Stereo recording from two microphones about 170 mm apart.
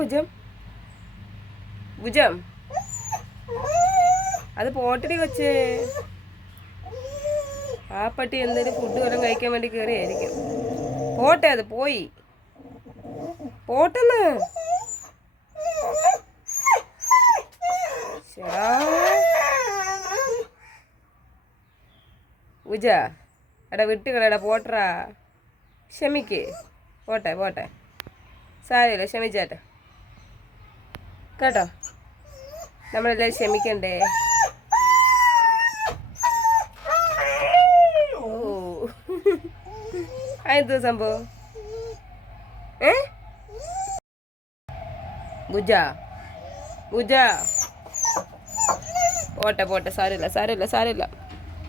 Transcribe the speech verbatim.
ഭുജം ഭുജം അത് പോട്ടടി കൊച്ചേ. ആ പട്ടി എന്തെങ്കിലും ഫുഡ് വല്ലതും കഴിക്കാൻ വേണ്ടി കയറിയായിരിക്കും. പോട്ടെ, അത് പോയി പോട്ടെന്ന്. ഭുജ എടാ വിട്ടുകളെടാ, പോട്ടറാ. ക്ഷമിക്ക്, പോട്ടെ പോട്ടെ, സാരമില്ല, ക്ഷമിച്ചാട്ടെ കേട്ടോ. നമ്മളെല്ലാവരും ക്ഷമിക്കണ്ടേ. ഓ അതെന്തോ സംഭവം? ഏ ഭുജ ഭുജ പോട്ടെ പോട്ടെ, സാരമില്ല സാരമില്ല സാരമില്ല.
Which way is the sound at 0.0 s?
15° left (ahead or behind).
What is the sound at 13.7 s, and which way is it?
Speech, 20° left (ahead or behind).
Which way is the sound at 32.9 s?
15° left (ahead or behind).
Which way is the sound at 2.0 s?
15° left (ahead or behind).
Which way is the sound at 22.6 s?
15° left (ahead or behind).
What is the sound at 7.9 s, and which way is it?
Speech, 15° left (ahead or behind).